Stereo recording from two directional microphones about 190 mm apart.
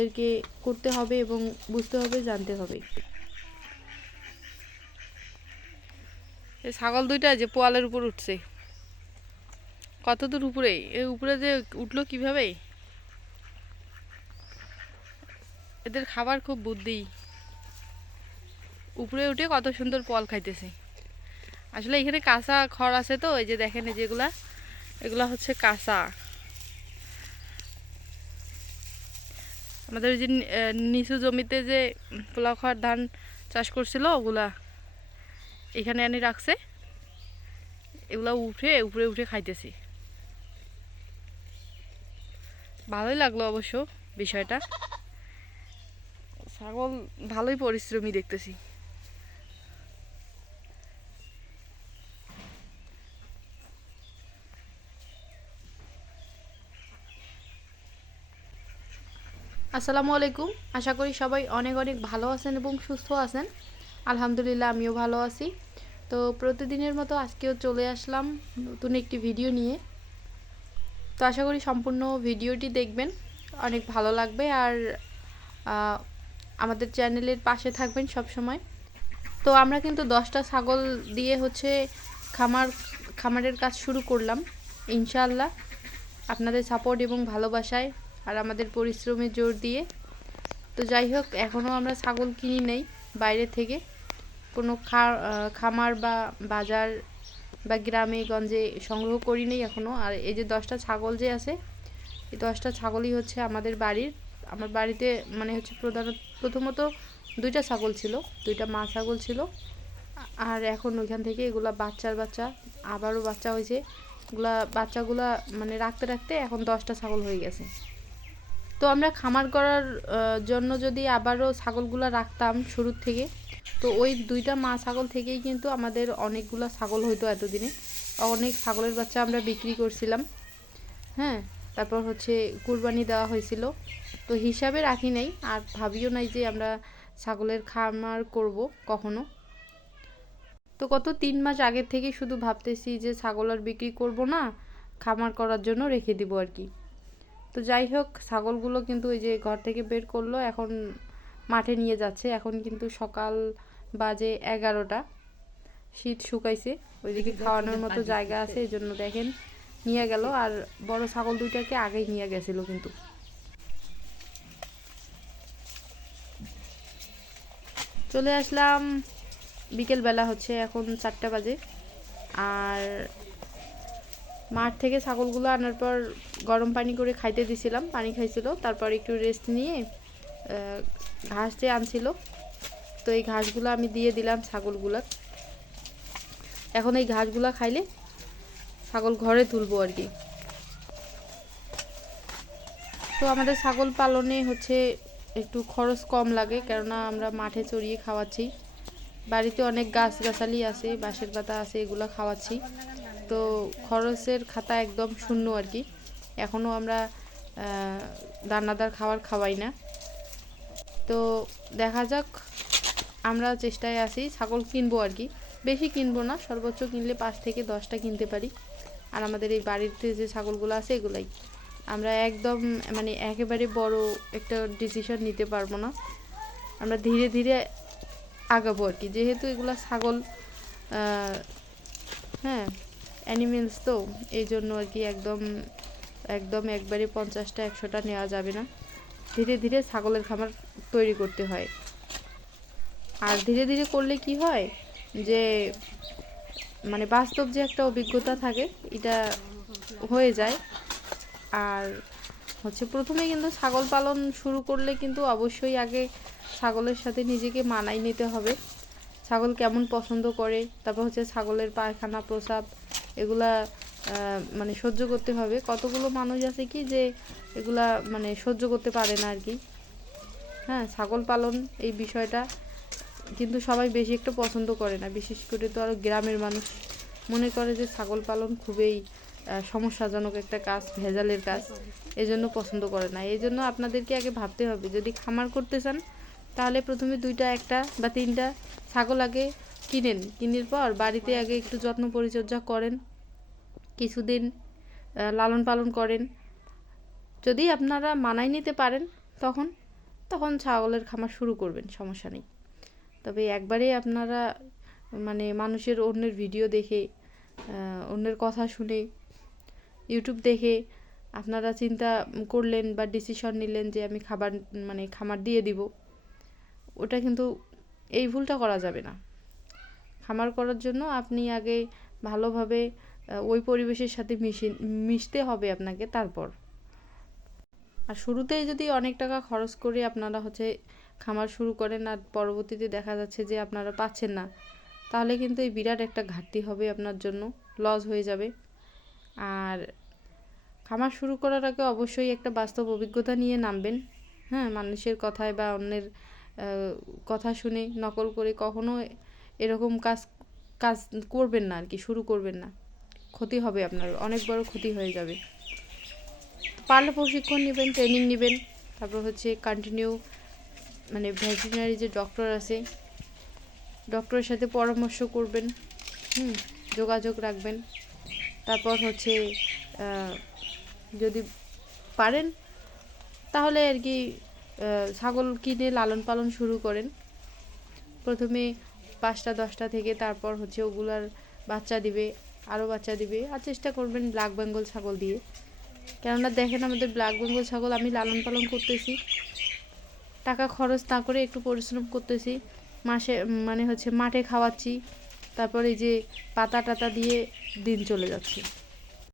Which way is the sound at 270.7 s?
10° left (ahead or behind).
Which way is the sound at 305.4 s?
5° left (ahead or behind).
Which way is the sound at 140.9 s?
5° left (ahead or behind).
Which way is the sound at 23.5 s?
10° right (ahead or behind).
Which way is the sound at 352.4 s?
Centre (ahead or behind).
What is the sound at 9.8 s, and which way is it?
Speech, 5° right (ahead or behind).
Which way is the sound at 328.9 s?
5° left (ahead or behind).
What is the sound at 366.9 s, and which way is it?
Speech, 5° left (ahead or behind).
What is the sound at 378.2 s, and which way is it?
A woman's voice, centre (ahead or behind).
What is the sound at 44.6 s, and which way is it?
Speech, 25° right (ahead or behind).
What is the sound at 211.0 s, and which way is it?
Speech, centre (ahead or behind).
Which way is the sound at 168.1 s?
10° left (ahead or behind).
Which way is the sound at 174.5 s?
5° left (ahead or behind).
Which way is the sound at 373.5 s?
5° left (ahead or behind).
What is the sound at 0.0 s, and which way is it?
Speech, 10° left (ahead or behind).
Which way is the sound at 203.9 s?
Centre (ahead or behind).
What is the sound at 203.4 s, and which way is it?
Speech, 20° right (ahead or behind).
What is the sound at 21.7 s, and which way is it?
Speech, 5° right (ahead or behind).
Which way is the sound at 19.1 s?
5° right (ahead or behind).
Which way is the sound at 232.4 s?
5° left (ahead or behind).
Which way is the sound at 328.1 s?
5° left (ahead or behind).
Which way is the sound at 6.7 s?
10° right (ahead or behind).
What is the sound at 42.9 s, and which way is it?
Speech, 5° right (ahead or behind).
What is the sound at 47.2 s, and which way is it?
Speech, 15° right (ahead or behind).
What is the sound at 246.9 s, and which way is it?
Speech, 10° left (ahead or behind).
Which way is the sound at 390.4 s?
5° left (ahead or behind).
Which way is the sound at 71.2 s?
Centre (ahead or behind).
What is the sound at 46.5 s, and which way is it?
Speech, 20° right (ahead or behind).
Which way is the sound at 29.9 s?
10° right (ahead or behind).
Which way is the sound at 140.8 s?
10° left (ahead or behind).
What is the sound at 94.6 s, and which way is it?
A woman's voice, centre (ahead or behind).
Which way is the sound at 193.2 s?
5° left (ahead or behind).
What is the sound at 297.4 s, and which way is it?
Speech, 5° left (ahead or behind).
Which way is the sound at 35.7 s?
5° right (ahead or behind).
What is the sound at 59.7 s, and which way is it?
A woman's voice, centre (ahead or behind).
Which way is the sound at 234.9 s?
5° left (ahead or behind).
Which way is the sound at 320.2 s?
5° left (ahead or behind).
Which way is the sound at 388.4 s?
10° right (ahead or behind).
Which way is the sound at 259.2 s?
5° left (ahead or behind).